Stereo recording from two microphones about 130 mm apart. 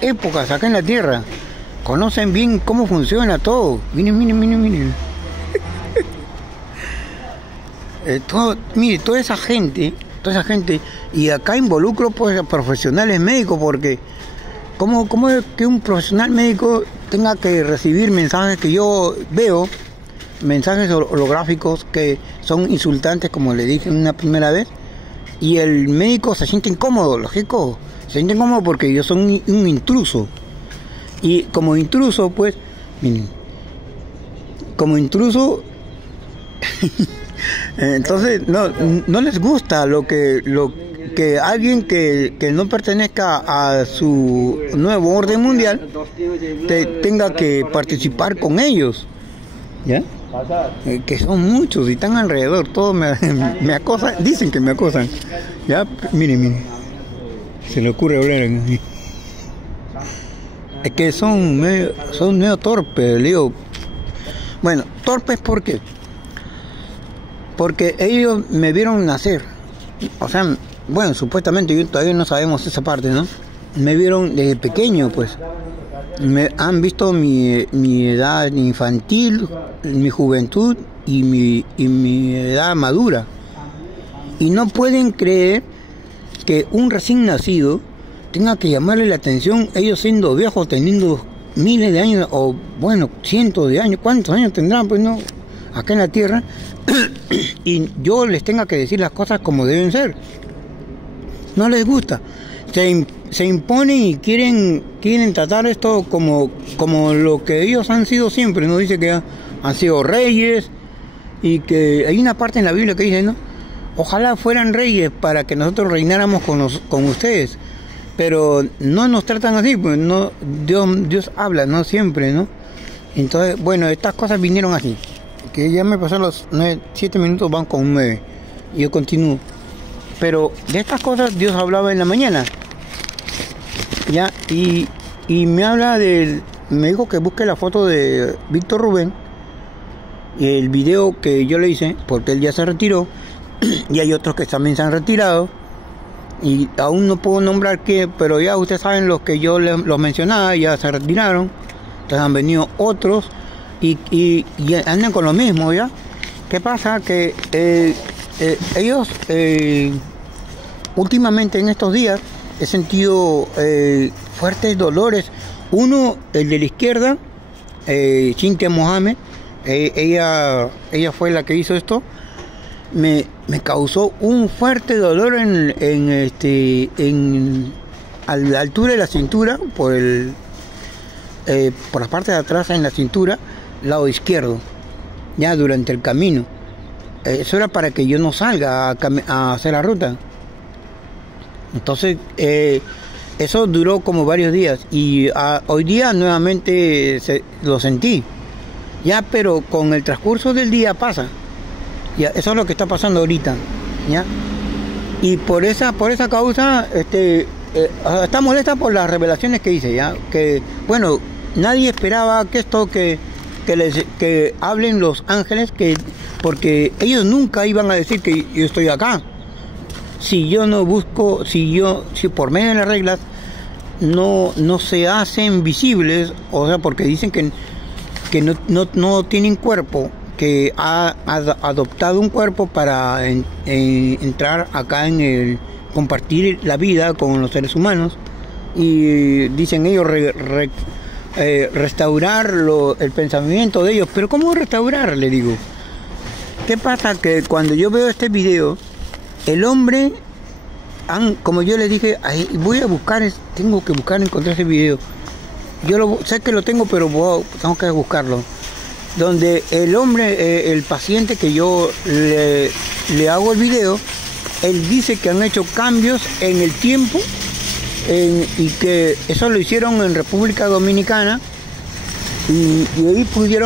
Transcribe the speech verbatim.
épocas acá en la Tierra. Conocen bien cómo funciona todo. Miren, miren, miren, miren. eh, todo, mire, toda esa gente, toda esa gente, y acá involucro pues a profesionales médicos, porque ¿cómo, cómo es que un profesional médico tenga que recibir mensajes que yo veo, mensajes holográficos que son insultantes, como le dije una primera vez, y el médico se siente incómodo, lógico, se siente incómodo porque yo soy un, un intruso, y como intruso, pues, miren, como intruso, entonces no, no les gusta lo que, lo que alguien que, que no pertenezca a su nuevo orden mundial te, tenga que participar con ellos, ¿ya? Eh, que son muchos y están alrededor, todos me, me acosan, dicen que me acosan, ya, miren, miren, se le ocurre hablar, es que son medio, son medio torpes, le digo, bueno, torpes ¿por qué? Porque ellos me vieron nacer, o sea, bueno, supuestamente yo todavía no sabemos esa parte, ¿no? Me vieron desde pequeño, pues. Me han visto mi, mi edad infantil, mi juventud y mi, y mi edad madura. Y no pueden creer que un recién nacido tenga que llamarle la atención, ellos siendo viejos, teniendo miles de años, o bueno, cientos de años, ¿cuántos años tendrán? Pues no, acá en la Tierra, y yo les tenga que decir las cosas como deben ser. No les gusta. Se, se imponen y quieren quieren tratar esto como, como lo que ellos han sido siempre, ¿no? Dice que han sido reyes, y que hay una parte en la Biblia que dice, ¿no? Ojalá fueran reyes para que nosotros reináramos con, los, con ustedes, pero no nos tratan así, pues no, Dios, Dios habla, ¿no? Siempre, ¿no? Entonces, bueno, estas cosas vinieron así, que ya me pasaron los nueve, siete minutos, van con un nueve, y yo continúo. Pero de estas cosas Dios hablaba en la mañana, ya, y, y me habla del, me dijo que busque la foto de Víctor Rubén, el video que yo le hice, porque él ya se retiró, y hay otros que también se han retirado, y aún no puedo nombrar qué, pero ya ustedes saben los que yo les, los mencionaba, ya se retiraron, entonces han venido otros, y, y, y andan con lo mismo, ¿ya? ¿Qué pasa? Que eh, eh, ellos... Eh, últimamente en estos días he sentido eh, fuertes dolores. Uno, el de la izquierda, eh, Cintia Mohamed, eh, ella, ella fue la que hizo esto. Me, me causó un fuerte dolor en, en, este, en a la altura de la cintura, por, el, eh, por la parte de atrás en la cintura, lado izquierdo, ya durante el camino. Eso era para que yo no salga a, a hacer la ruta. Entonces, eh, eso duró como varios días, y a, hoy día nuevamente se, lo sentí, ya, pero con el transcurso del día pasa, ya, eso es lo que está pasando ahorita, ya, y por esa, por esa causa, este, eh, está molesta por las revelaciones que hice, ya, que, bueno, nadie esperaba que esto, que, que, les, que hablen los ángeles, que, porque ellos nunca iban a decir que yo estoy acá. Si yo no busco, si yo, si por medio de las reglas no, no se hacen visibles, o sea, porque dicen que, que no, no, no tienen cuerpo, que ha, ha adoptado un cuerpo para en, en, entrar acá en el, compartir la vida con los seres humanos, y dicen ellos re, re, eh, restaurar lo, el pensamiento de ellos. Pero ¿cómo restaurar? Le digo. ¿Qué pasa? Que cuando yo veo este video, el hombre, han, como yo le dije, ay, voy a buscar, tengo que buscar, encontrar ese video. Yo lo, sé que lo tengo, pero wow, tengo que buscarlo. Donde el hombre, eh, el paciente que yo le, le hago el video, él dice que han hecho cambios en el tiempo, en, y que eso lo hicieron en República Dominicana, y, y ahí pudieron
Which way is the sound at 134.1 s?
10° left (ahead or behind).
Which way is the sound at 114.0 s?
40° left (ahead or behind).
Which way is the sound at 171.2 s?
10° right (ahead or behind).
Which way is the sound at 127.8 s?
45° left (ahead or behind).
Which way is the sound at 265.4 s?
40° left (ahead or behind).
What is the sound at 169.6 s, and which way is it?
Speech, 45° left (ahead or behind).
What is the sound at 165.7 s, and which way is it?
Speech, 65° left (ahead or behind).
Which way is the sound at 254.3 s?
45° left (ahead or behind).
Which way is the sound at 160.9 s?
30° left (ahead or behind).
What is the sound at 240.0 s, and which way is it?
Speech, 50° left (ahead or behind).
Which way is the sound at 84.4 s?
40° left (ahead or behind).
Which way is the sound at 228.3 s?
55° left (ahead or behind).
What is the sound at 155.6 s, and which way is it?
Speech, 25° left (ahead or behind).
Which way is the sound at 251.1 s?
30° left (ahead or behind).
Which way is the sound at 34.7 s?
45° left (ahead or behind).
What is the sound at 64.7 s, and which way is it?
A man's voice, 30° left (ahead or behind).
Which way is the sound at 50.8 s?
55° left (ahead or behind).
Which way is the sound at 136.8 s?
25° left (ahead or behind).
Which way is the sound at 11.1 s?
25° left (ahead or behind).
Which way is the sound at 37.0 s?
20° left (ahead or behind).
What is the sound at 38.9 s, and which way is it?
Speech, 40° left (ahead or behind).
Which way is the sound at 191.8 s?
40° left (ahead or behind).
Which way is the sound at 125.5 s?
25° right (ahead or behind).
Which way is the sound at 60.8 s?
55° left (ahead or behind).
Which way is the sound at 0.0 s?
10° left (ahead or behind).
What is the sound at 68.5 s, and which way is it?
Speech, 30° left (ahead or behind).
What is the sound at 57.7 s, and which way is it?
Speech, 85° left.